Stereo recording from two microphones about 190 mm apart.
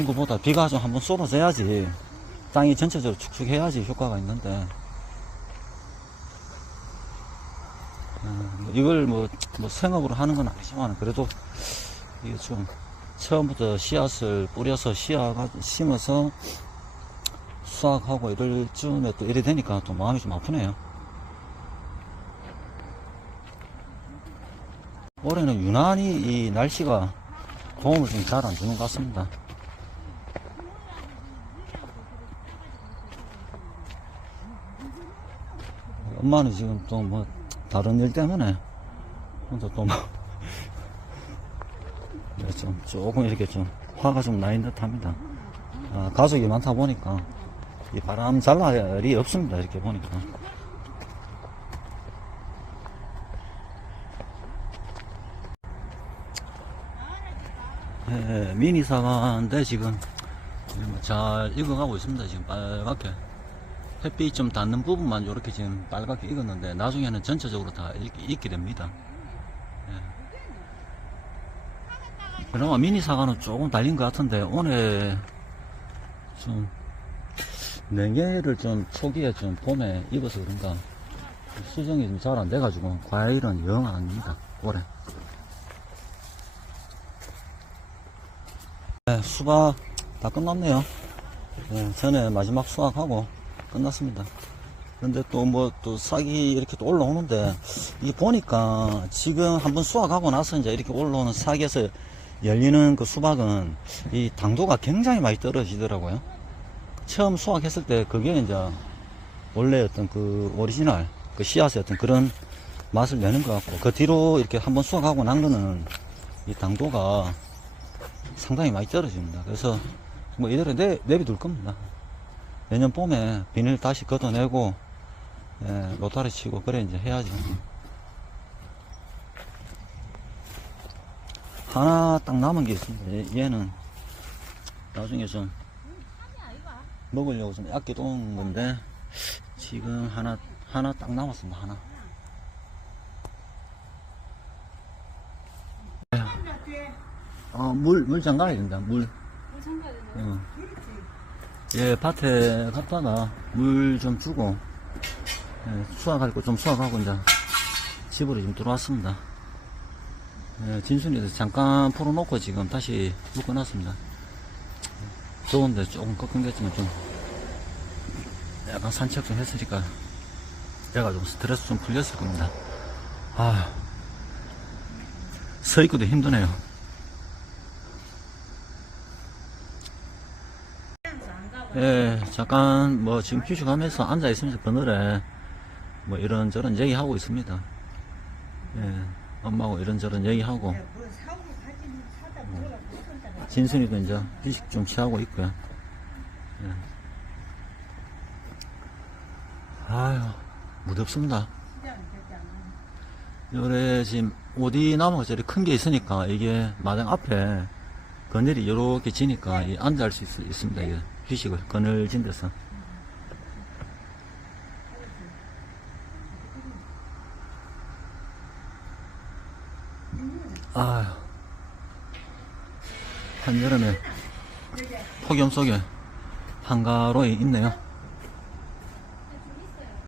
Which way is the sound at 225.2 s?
5° left (ahead or behind).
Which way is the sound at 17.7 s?
20° right (ahead or behind).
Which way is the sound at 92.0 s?
15° right (ahead or behind).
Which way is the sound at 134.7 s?
5° right (ahead or behind).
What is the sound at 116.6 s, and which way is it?
Speech, centre (ahead or behind).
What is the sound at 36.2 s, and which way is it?
A man's voice, 25° right (ahead or behind).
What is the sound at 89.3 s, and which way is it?
Speech, 10° right (ahead or behind).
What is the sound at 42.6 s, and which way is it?
A man's voice, 10° right (ahead or behind).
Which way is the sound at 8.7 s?
5° left (ahead or behind).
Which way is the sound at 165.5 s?
Centre (ahead or behind).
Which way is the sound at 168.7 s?
5° right (ahead or behind).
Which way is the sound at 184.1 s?
Centre (ahead or behind).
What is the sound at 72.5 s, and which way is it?
Speech, 5° left (ahead or behind).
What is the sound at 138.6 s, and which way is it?
Speech, 10° right (ahead or behind).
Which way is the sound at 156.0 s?
10° left (ahead or behind).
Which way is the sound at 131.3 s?
10° right (ahead or behind).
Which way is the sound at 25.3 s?
Centre (ahead or behind).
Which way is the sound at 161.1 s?
10° left (ahead or behind).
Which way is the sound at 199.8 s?
10° right (ahead or behind).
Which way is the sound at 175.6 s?
5° right (ahead or behind).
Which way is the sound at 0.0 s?
Centre (ahead or behind).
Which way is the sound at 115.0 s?
10° right (ahead or behind).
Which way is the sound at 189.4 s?
5° left (ahead or behind).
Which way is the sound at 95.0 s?
5° right (ahead or behind).